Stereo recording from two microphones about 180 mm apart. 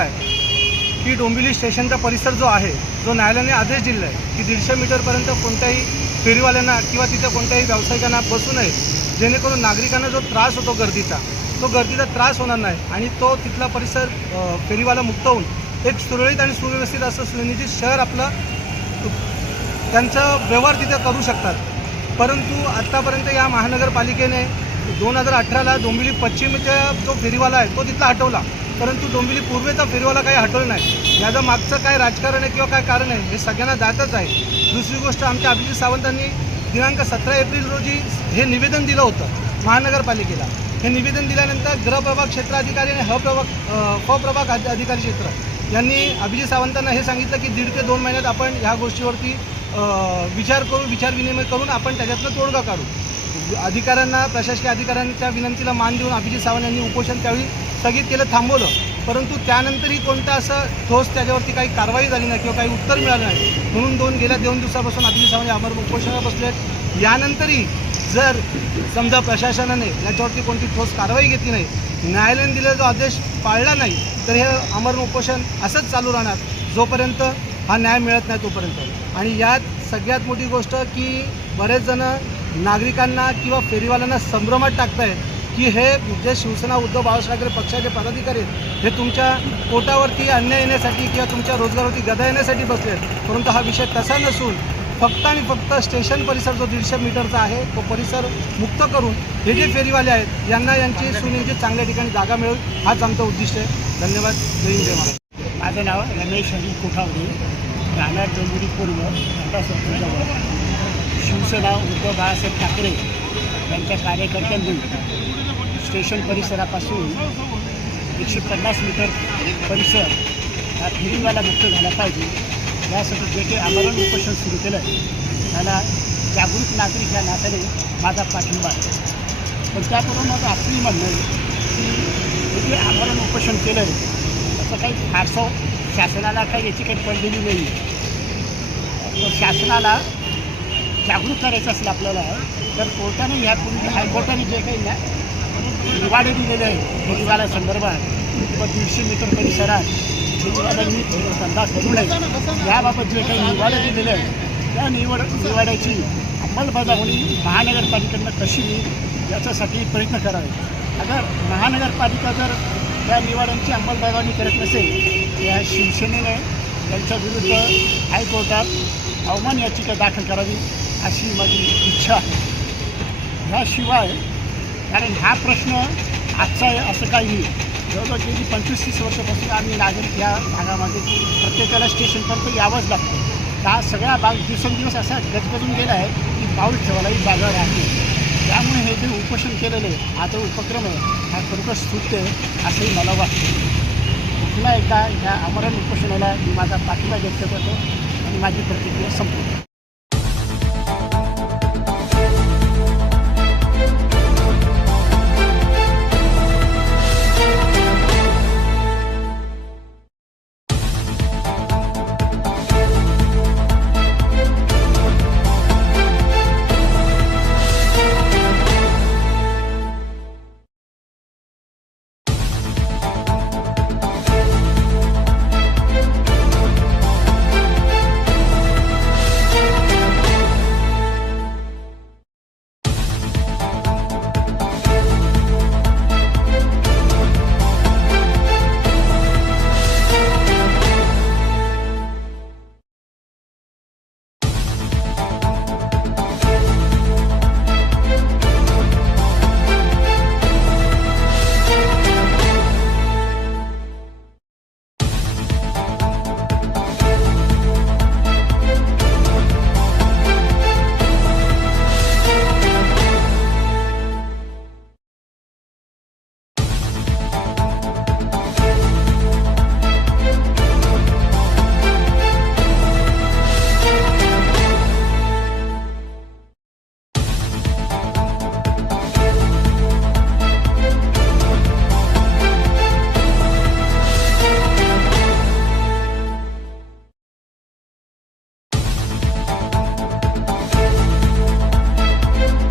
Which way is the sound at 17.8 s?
15° left (ahead or behind).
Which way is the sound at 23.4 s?
15° left (ahead or behind).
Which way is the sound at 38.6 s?
20° left (ahead or behind).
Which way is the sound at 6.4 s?
15° left (ahead or behind).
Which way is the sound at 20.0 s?
15° left (ahead or behind).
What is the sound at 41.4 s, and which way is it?
Speech, 20° left (ahead or behind).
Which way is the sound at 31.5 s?
15° left (ahead or behind).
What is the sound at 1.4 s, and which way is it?
Speech, 10° left (ahead or behind).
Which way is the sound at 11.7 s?
15° left (ahead or behind).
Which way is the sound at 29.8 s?
15° left (ahead or behind).